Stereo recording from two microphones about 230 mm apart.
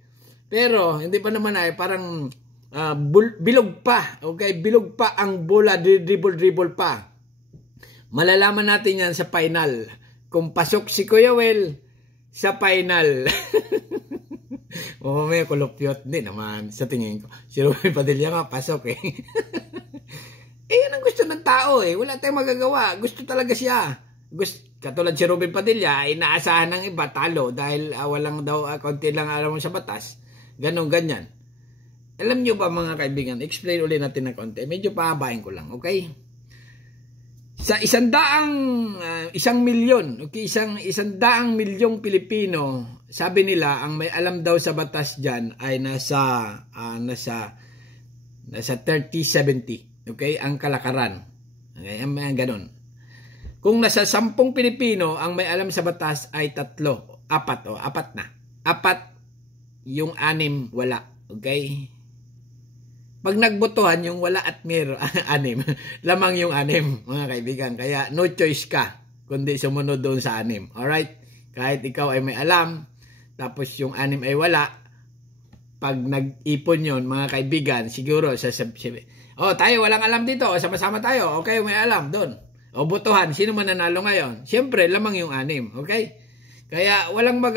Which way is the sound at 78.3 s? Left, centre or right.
Centre.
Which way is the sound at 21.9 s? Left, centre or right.
Centre.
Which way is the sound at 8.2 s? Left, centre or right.
Centre.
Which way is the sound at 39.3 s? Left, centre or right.
Centre.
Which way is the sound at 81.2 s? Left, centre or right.
Centre.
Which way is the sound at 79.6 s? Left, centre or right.
Right.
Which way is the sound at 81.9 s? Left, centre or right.
Right.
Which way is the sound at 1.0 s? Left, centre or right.
Centre.